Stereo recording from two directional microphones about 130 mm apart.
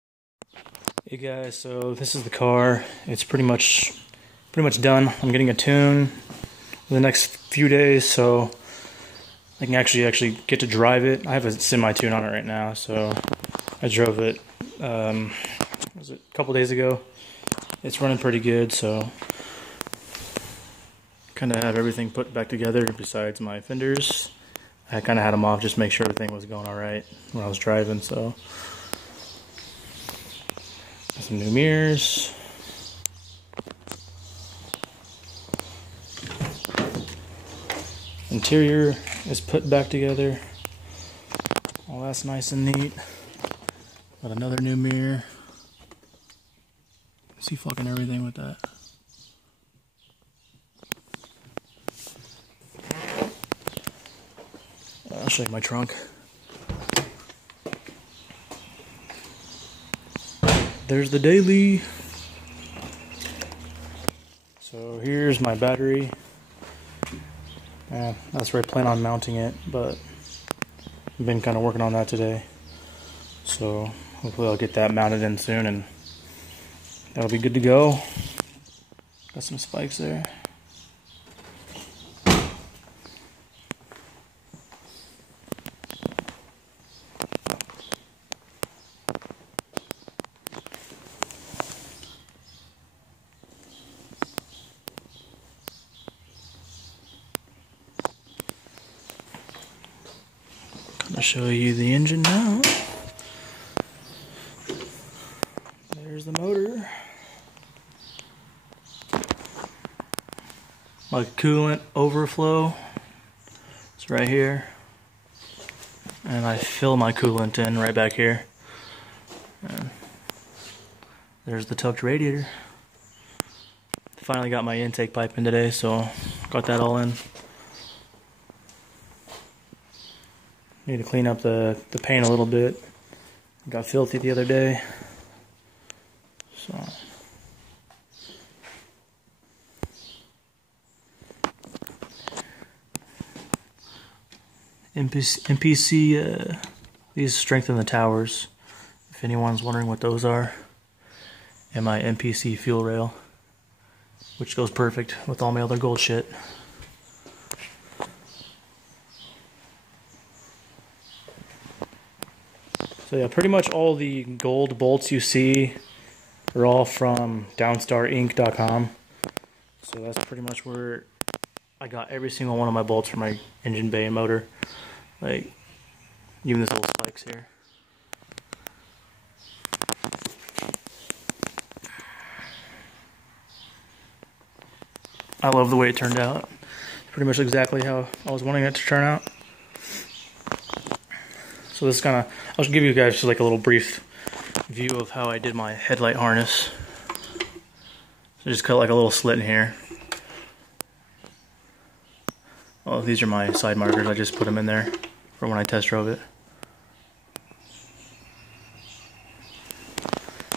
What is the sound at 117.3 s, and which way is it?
Speech, 15° left (ahead or behind).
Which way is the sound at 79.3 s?
15° left (ahead or behind).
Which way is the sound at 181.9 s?
10° left (ahead or behind).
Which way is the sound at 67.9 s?
20° left (ahead or behind).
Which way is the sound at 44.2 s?
35° left (ahead or behind).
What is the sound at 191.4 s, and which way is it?
Speech, 10° left (ahead or behind).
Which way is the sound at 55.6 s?
25° left (ahead or behind).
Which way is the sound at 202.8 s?
15° left (ahead or behind).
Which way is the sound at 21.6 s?
10° left (ahead or behind).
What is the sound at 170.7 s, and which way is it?
Speech, centre (ahead or behind).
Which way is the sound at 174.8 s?
15° left (ahead or behind).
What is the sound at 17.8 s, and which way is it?
Speech, 10° left (ahead or behind).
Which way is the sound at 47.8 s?
40° left (ahead or behind).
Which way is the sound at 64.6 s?
20° left (ahead or behind).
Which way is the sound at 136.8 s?
15° left (ahead or behind).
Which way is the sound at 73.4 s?
35° left (ahead or behind).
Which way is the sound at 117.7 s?
5° left (ahead or behind).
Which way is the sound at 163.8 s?
5° left (ahead or behind).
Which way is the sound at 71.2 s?
15° left (ahead or behind).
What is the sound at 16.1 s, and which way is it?
Speech, 25° left (ahead or behind).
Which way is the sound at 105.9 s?
15° left (ahead or behind).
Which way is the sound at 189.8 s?
15° left (ahead or behind).